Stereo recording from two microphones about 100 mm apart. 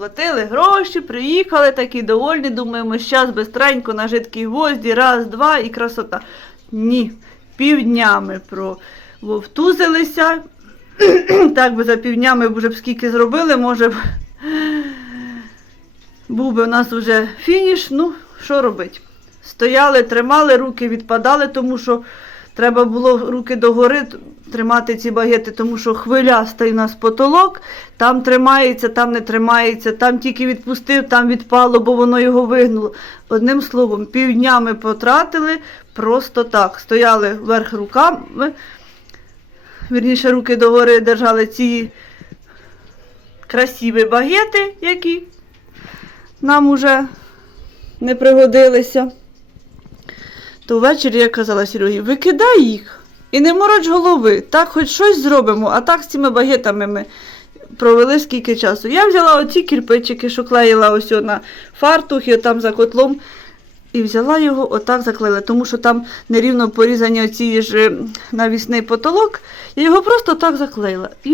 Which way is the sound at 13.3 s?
25° right (ahead or behind).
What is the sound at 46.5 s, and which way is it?
Speech, 45° right (ahead or behind).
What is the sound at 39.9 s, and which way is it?
Speech, 30° right (ahead or behind).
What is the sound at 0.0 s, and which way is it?
Speech, 20° right (ahead or behind).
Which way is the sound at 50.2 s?
45° right (ahead or behind).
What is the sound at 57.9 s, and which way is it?
Speech, 30° right (ahead or behind).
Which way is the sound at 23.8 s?
30° right (ahead or behind).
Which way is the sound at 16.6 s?
20° right (ahead or behind).